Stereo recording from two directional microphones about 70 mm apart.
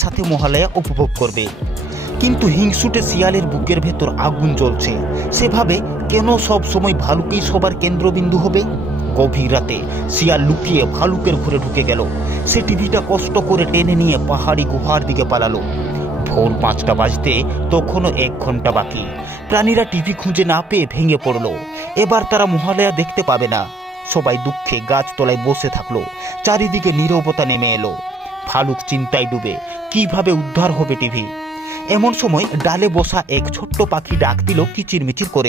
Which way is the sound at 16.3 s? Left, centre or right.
Right.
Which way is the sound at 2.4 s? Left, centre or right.
Right.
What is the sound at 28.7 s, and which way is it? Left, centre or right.
Speech, right.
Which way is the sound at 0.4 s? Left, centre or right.
Right.